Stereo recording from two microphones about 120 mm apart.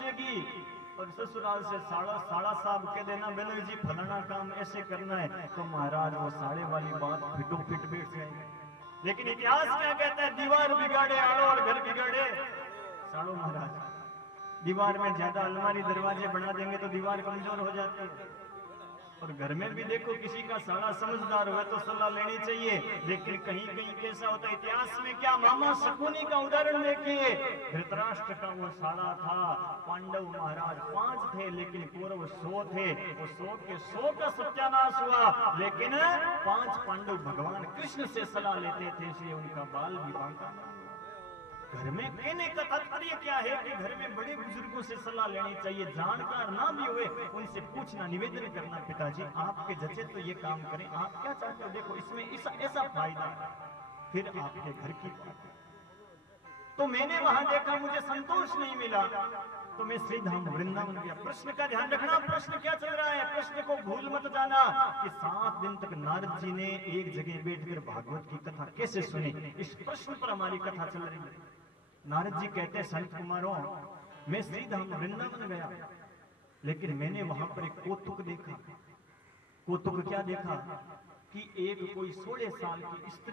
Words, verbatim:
की और ससुराल से साड़ा साड़ा साहब कह देना बोले जी फलाना काम ऐसे करना है तो महाराज वो साड़े वाली बात फिटो फिट बैठ जाएगी। लेकिन इतिहास क्या कहता है, दीवार बिगाड़े आड़ो और घर बिगाड़े साड़ो। महाराज दीवार में ज्यादा अलमारी दरवाजे बना देंगे तो दीवार कमजोर हो जाती है। और घर में भी देखो किसी का साला समझदार हुआ तो सलाह लेनी चाहिए, लेकिन कहीं कहीं कैसा होता है। इतिहास में क्या मामा शकुनी का उदाहरण देखिए, धृतराष्ट्र का वो साला था। पांडव महाराज पांच थे लेकिन कौरव सौ थे, वो सौ के सौ का सत्यानाश हुआ। लेकिन पांच पांडव भगवान कृष्ण से सलाह लेते थे, इसलिए उनका बाल भी बांका। घर में कहने का तात्पर्य क्या है कि घर में बड़े बुजुर्गों से सलाह लेनी चाहिए, जानकार ना भी हुए उनसे पूछना, निवेदन करना, पिताजी आपके जचे तो ये काम करें, आप क्या चाहते हो, देखो इसमें ऐसा ऐसा फायदा है, फिर आपके घर की बात। तो मैंने वहां देखा, मुझे संतोष नहीं मिला तो मैं श्रीधाम वृंदावन गया। प्रश्न का ध्यान रखना, प्रश्न क्या चल रहा है, प्रश्न को भूल मत जाना कि सात दिन तक नारद जी ने एक जगह बैठकर भागवत की कथा कैसे सुनी, इस प्रश्न पर हमारी कथा चल रही है। नारद जी कहते हैं, संत कुमारों मैं श्रीधाम वृंदावन गया लेकिन मैंने वहां पर एक कौतुक देखा। कौतुक क्या देखा कि एक कोई सोलह साल की स्त्री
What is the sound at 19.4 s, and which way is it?
A man's voice, 25° left (ahead or behind).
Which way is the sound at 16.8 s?
25° left (ahead or behind).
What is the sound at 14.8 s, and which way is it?
A man's voice, 35° right (ahead or behind).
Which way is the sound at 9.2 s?
25° left (ahead or behind).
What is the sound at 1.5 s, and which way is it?
A man's voice, 35° right (ahead or behind).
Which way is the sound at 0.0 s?
35° right (ahead or behind).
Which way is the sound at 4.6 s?
25° left (ahead or behind).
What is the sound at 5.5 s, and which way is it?
A man's voice, 35° right (ahead or behind).